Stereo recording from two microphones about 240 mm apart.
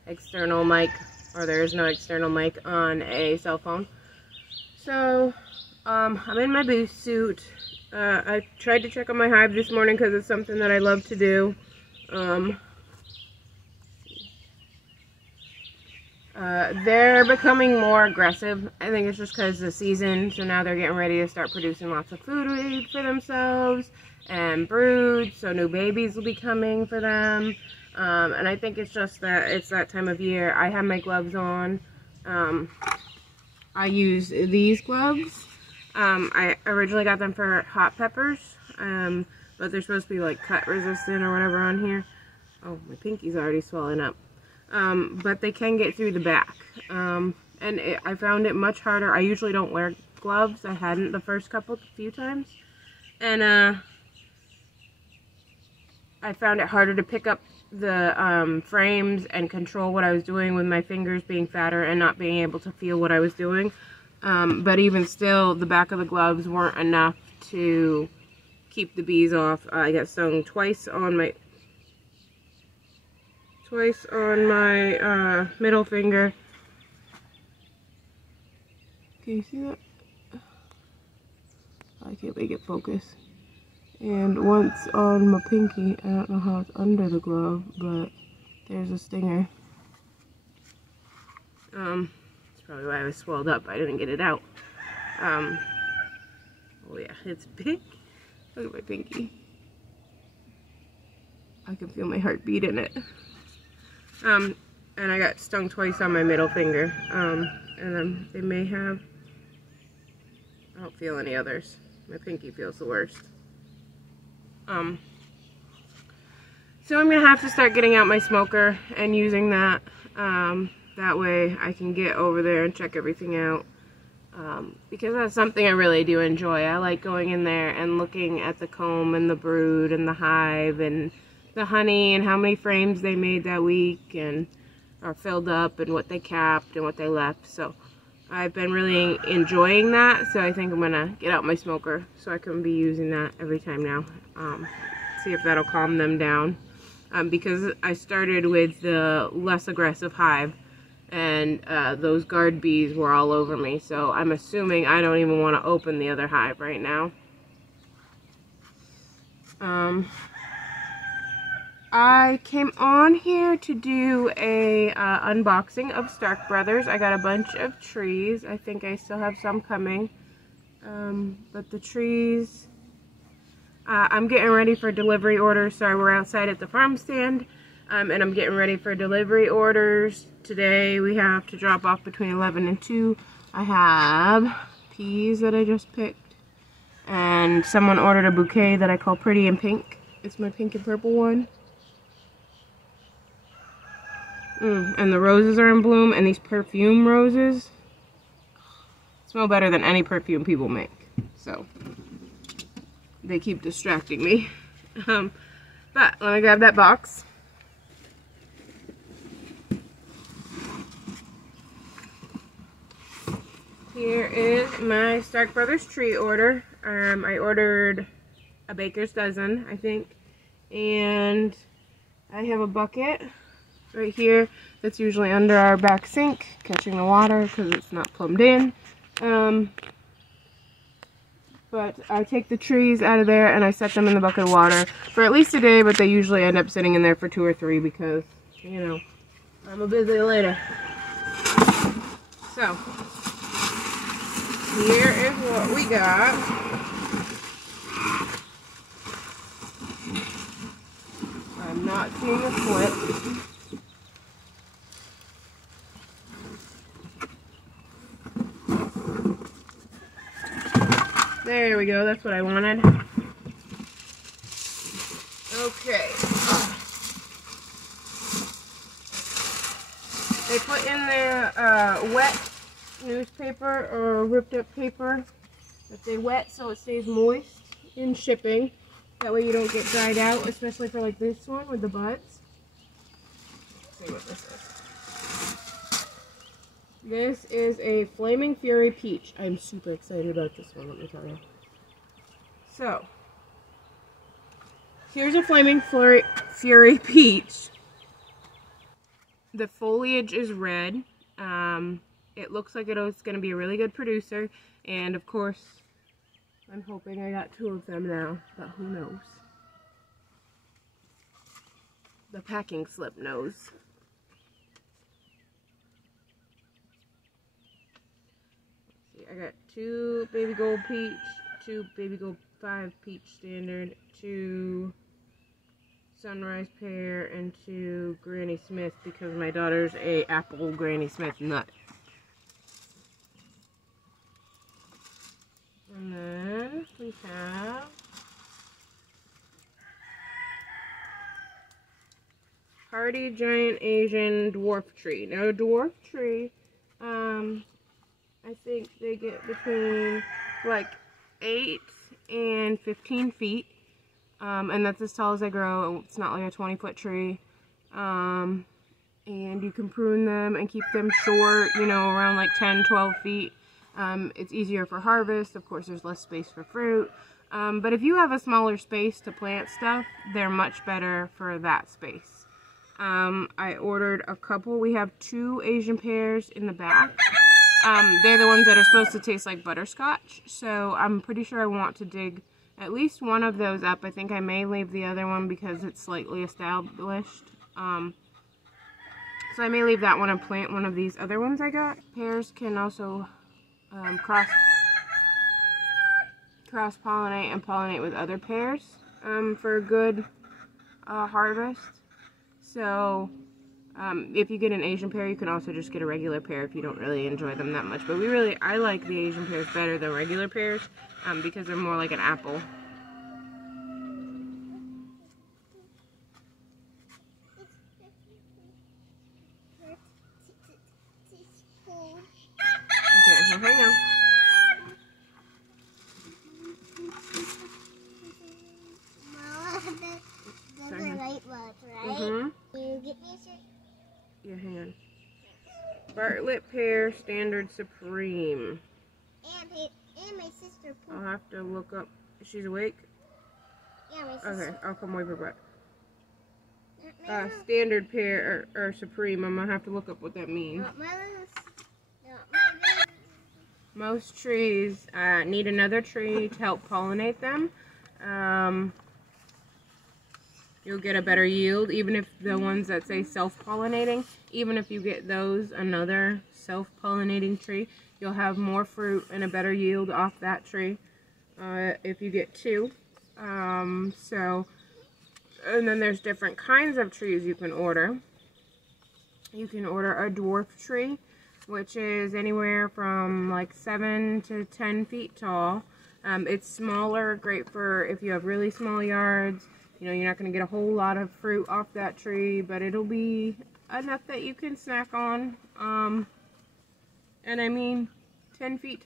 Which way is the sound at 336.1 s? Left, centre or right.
Centre.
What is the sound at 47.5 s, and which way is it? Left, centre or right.
Speech, centre.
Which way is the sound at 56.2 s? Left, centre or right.
Centre.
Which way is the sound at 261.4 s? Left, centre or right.
Centre.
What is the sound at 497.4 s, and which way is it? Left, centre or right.
Speech, centre.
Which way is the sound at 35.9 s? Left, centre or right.
Centre.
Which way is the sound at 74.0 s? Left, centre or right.
Centre.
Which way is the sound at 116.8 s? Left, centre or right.
Centre.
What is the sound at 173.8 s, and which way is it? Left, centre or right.
Speech, centre.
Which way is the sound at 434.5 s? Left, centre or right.
Centre.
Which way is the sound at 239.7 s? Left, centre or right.
Centre.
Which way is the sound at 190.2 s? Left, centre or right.
Centre.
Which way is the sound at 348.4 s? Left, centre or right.
Centre.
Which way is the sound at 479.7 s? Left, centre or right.
Centre.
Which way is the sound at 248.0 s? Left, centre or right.
Centre.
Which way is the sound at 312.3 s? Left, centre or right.
Centre.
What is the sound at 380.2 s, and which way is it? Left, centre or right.
Speech, centre.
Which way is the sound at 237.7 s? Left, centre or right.
Centre.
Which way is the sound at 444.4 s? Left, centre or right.
Centre.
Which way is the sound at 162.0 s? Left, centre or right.
Centre.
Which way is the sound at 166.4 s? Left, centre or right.
Centre.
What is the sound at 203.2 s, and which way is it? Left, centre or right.
Speech, centre.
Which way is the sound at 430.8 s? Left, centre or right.
Centre.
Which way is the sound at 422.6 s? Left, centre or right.
Right.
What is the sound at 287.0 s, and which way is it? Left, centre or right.
Speech, left.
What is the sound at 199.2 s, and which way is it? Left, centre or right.
Speech, centre.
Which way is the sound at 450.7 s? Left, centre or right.
Right.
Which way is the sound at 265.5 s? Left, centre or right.
Centre.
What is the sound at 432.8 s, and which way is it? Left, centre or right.
Music, right.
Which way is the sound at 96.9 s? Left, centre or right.
Centre.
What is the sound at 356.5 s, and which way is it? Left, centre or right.
Speech, centre.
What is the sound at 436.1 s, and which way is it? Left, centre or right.
Speech, centre.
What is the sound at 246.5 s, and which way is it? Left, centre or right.
Vehicle, centre.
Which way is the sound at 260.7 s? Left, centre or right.
Centre.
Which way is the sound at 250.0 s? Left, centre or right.
Centre.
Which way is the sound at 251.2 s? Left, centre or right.
Centre.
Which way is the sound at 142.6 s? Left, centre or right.
Centre.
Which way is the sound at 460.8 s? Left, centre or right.
Centre.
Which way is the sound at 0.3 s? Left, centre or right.
Centre.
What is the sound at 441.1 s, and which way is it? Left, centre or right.
Speech, centre.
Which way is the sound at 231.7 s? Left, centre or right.
Centre.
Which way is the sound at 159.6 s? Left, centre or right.
Centre.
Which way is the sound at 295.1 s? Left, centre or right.
Centre.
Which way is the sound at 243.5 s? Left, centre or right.
Centre.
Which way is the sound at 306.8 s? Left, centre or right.
Centre.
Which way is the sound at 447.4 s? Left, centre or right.
Centre.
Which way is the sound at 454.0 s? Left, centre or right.
Centre.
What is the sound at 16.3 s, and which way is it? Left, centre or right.
Speech, centre.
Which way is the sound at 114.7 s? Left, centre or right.
Centre.